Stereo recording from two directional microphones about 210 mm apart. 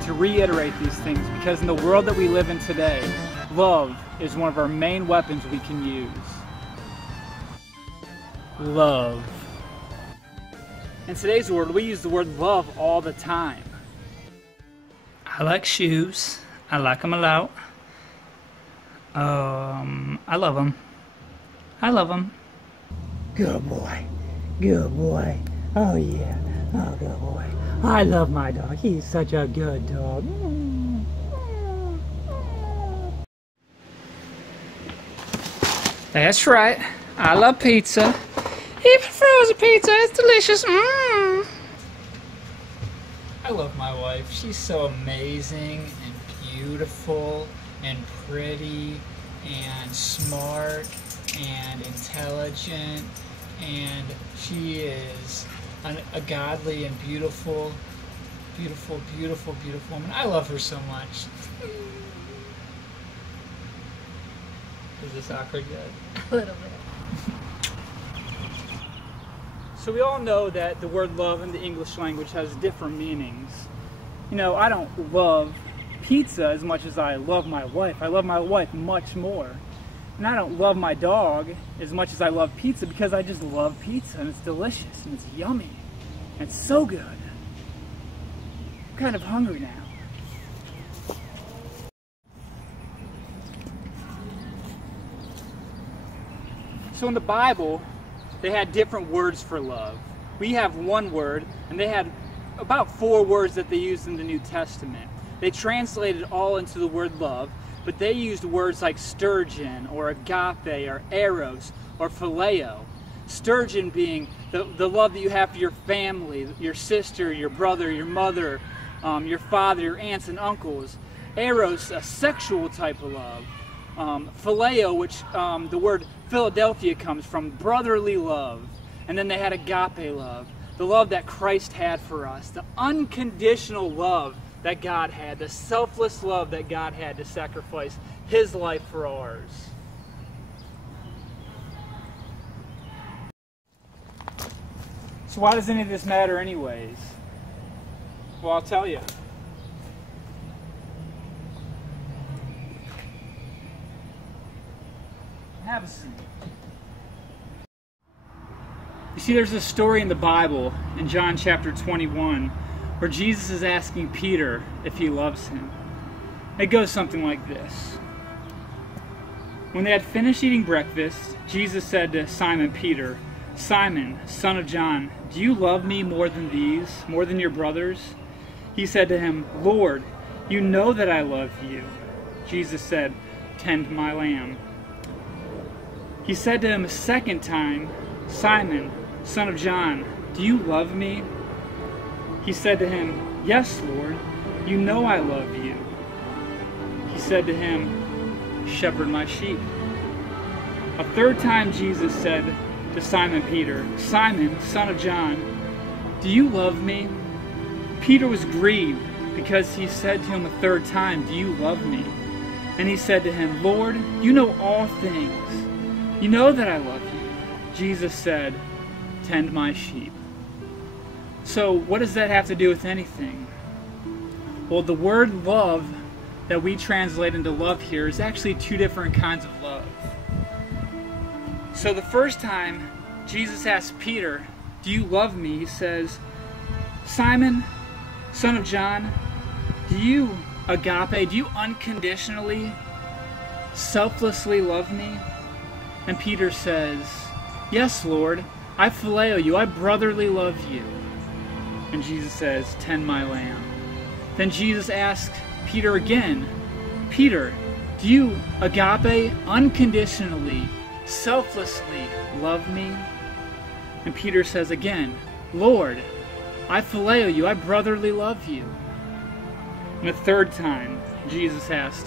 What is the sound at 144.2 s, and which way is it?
Walk, 20° left (ahead or behind).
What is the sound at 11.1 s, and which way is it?
Speech, 5° right (ahead or behind).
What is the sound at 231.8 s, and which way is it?
Speech, centre (ahead or behind).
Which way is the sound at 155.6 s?
15° right (ahead or behind).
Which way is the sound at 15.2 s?
Centre (ahead or behind).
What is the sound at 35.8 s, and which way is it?
Speech, 5° left (ahead or behind).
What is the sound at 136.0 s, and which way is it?
Speech, centre (ahead or behind).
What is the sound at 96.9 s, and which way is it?
Speech, 5° right (ahead or behind).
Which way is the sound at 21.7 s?
10° right (ahead or behind).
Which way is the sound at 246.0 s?
5° right (ahead or behind).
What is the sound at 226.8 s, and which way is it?
Speech, 5° right (ahead or behind).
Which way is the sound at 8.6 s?
Centre (ahead or behind).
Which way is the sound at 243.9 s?
Centre (ahead or behind).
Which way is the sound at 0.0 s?
5° right (ahead or behind).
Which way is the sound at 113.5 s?
Centre (ahead or behind).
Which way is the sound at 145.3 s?
15° left (ahead or behind).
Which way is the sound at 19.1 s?
5° right (ahead or behind).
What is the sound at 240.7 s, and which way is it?
Speech, centre (ahead or behind).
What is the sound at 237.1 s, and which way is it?
Speech, centre (ahead or behind).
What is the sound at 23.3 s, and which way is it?
Speech, 5° right (ahead or behind).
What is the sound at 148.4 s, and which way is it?
Speech, centre (ahead or behind).